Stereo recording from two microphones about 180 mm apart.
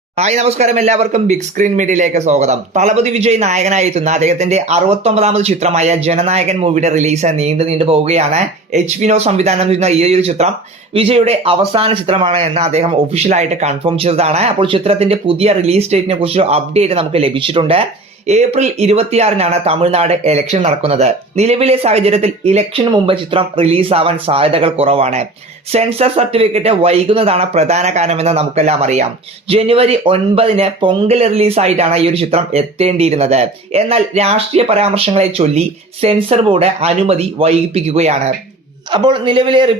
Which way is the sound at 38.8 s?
25° right (ahead or behind).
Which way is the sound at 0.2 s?
40° right (ahead or behind).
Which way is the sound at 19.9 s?
35° right (ahead or behind).